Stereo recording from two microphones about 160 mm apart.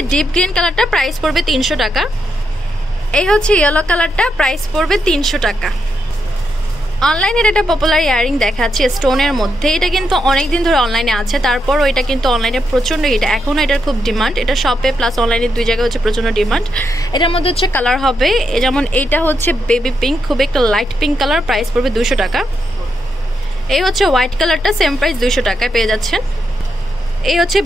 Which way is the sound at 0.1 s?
5° left (ahead or behind).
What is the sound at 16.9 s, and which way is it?
Speech, 25° left (ahead or behind).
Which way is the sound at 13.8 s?
Centre (ahead or behind).